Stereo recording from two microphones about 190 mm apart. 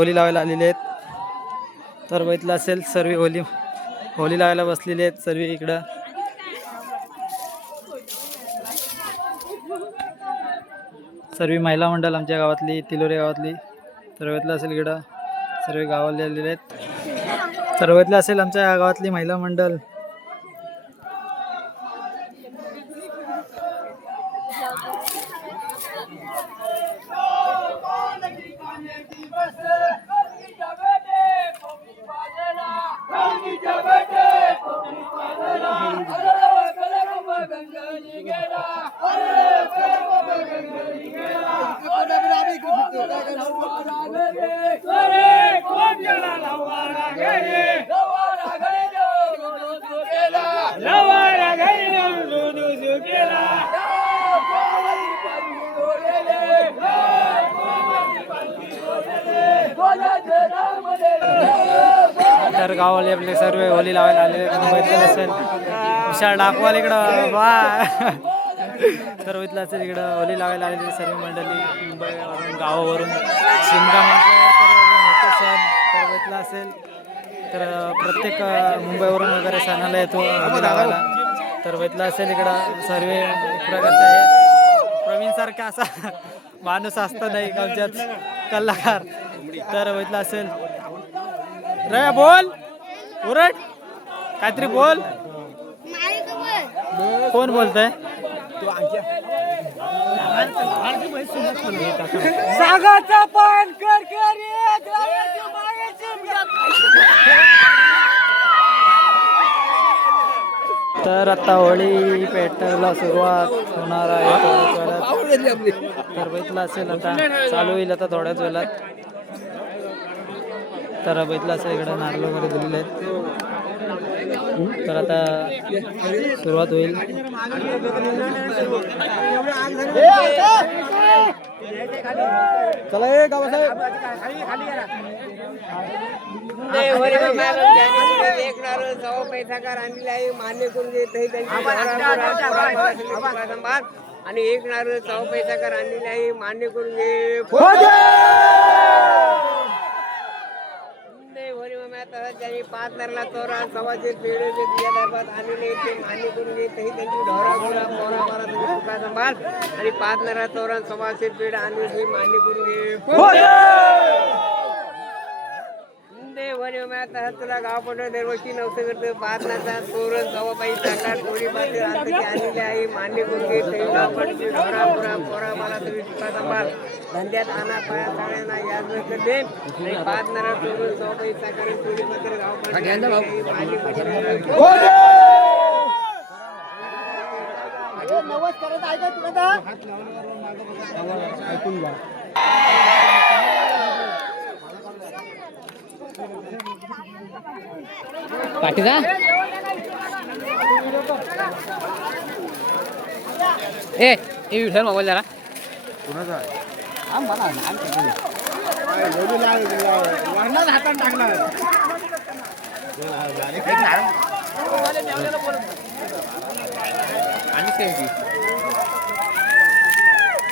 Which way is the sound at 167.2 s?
10° left (ahead or behind).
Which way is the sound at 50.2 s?
Centre (ahead or behind).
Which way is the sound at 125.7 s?
50° right (ahead or behind).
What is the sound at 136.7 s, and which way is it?
A man's voice, 5° right (ahead or behind).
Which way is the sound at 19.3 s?
20° right (ahead or behind).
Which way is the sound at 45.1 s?
15° left (ahead or behind).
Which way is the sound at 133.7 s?
10° left (ahead or behind).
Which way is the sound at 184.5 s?
20° left (ahead or behind).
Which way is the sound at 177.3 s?
15° right (ahead or behind).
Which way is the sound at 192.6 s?
65° right (ahead or behind).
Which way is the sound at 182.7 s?
60° right (ahead or behind).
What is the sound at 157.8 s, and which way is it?
Speech, 25° left (ahead or behind).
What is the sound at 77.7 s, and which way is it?
Speech, 5° right (ahead or behind).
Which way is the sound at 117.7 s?
Centre (ahead or behind).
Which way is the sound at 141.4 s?
Centre (ahead or behind).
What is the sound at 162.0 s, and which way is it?
Speech, 30° right (ahead or behind).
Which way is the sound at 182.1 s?
45° left (ahead or behind).